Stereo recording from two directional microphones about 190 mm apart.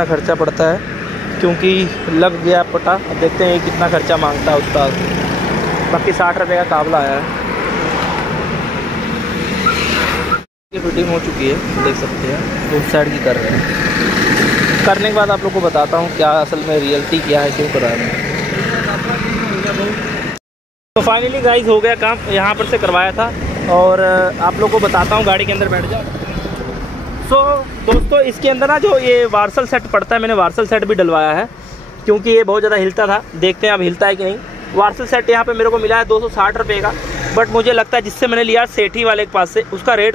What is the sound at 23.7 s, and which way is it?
Speech, 20° right (ahead or behind).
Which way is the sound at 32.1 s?
15° right (ahead or behind).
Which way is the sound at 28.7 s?
10° right (ahead or behind).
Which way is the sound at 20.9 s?
20° right (ahead or behind).